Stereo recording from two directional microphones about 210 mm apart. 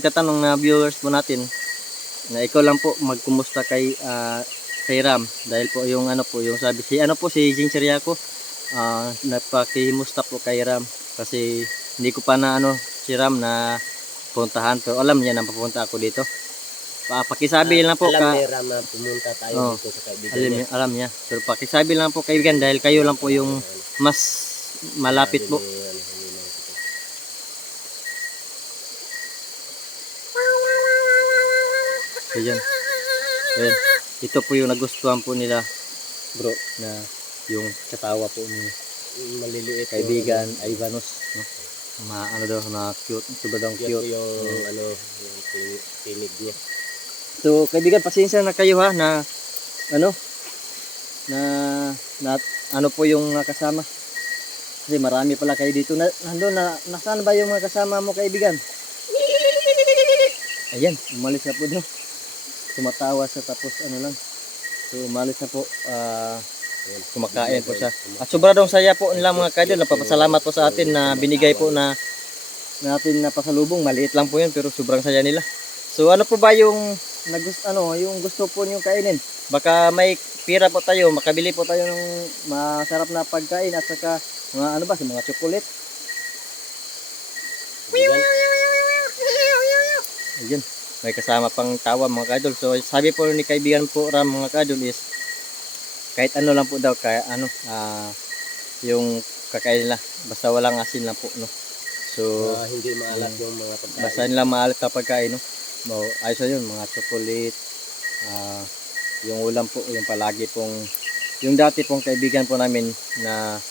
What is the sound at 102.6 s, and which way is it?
Speech, 35° left (ahead or behind).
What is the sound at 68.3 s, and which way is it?
Speech, centre (ahead or behind).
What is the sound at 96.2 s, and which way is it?
Speech, 5° left (ahead or behind).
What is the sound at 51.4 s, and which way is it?
Speech, centre (ahead or behind).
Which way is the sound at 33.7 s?
50° left (ahead or behind).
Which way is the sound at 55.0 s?
Centre (ahead or behind).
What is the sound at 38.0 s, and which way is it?
Speech, 5° left (ahead or behind).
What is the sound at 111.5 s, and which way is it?
Speech, 10° left (ahead or behind).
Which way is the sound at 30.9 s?
50° left (ahead or behind).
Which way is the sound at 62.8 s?
10° left (ahead or behind).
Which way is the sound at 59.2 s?
50° left (ahead or behind).